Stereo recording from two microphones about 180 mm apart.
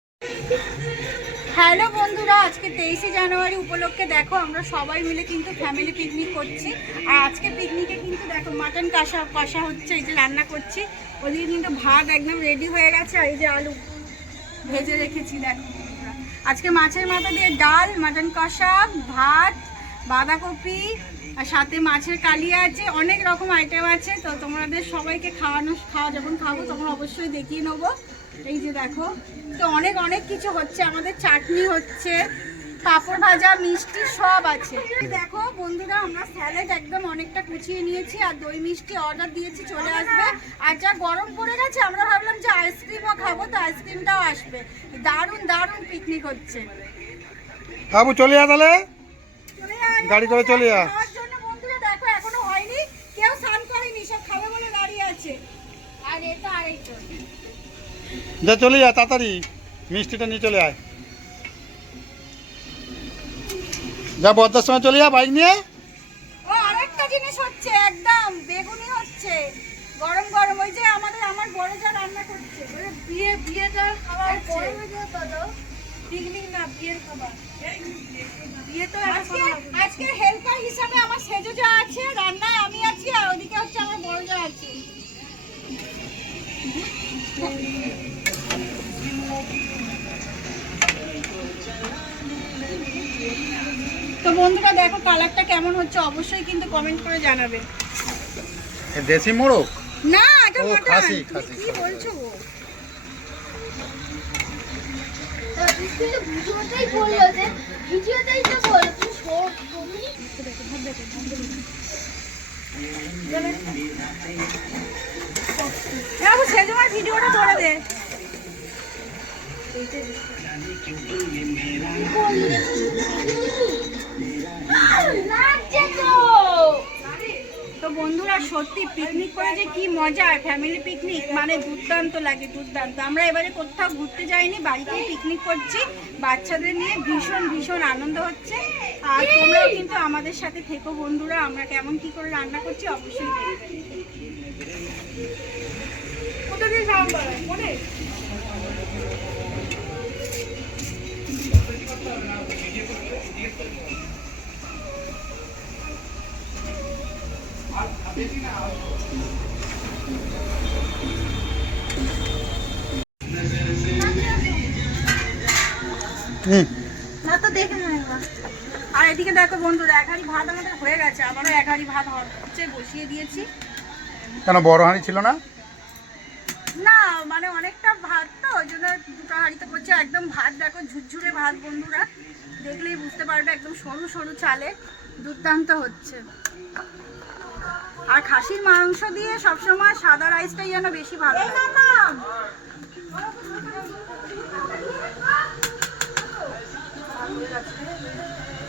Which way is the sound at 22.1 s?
25° left (ahead or behind).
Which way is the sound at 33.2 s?
25° left (ahead or behind).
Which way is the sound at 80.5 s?
30° right (ahead or behind).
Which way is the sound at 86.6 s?
55° left (ahead or behind).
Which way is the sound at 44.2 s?
20° left (ahead or behind).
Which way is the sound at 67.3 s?
35° left (ahead or behind).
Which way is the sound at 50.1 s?
5° left (ahead or behind).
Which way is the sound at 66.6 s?
45° left (ahead or behind).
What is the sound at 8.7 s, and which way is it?
A woman's voice, 35° left (ahead or behind).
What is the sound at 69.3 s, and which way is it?
Speech, 25° left (ahead or behind).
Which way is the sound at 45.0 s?
20° left (ahead or behind).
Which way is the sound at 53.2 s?
60° left (ahead or behind).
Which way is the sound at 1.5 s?
20° left (ahead or behind).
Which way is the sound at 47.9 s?
Centre (ahead or behind).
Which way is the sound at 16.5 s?
20° left (ahead or behind).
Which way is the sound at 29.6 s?
30° left (ahead or behind).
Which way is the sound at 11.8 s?
55° left (ahead or behind).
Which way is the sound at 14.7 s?
20° left (ahead or behind).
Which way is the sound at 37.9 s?
25° left (ahead or behind).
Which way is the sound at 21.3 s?
25° left (ahead or behind).